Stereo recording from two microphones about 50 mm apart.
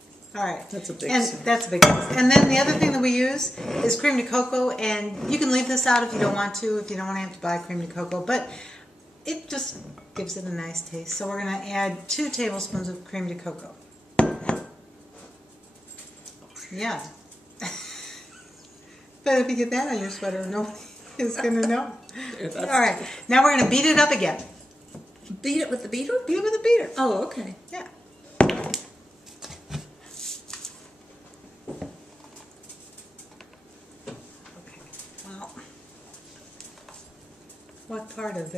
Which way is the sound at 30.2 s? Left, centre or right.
Centre.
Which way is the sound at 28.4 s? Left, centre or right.
Left.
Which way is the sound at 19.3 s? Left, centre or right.
Centre.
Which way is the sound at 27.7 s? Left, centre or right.
Centre.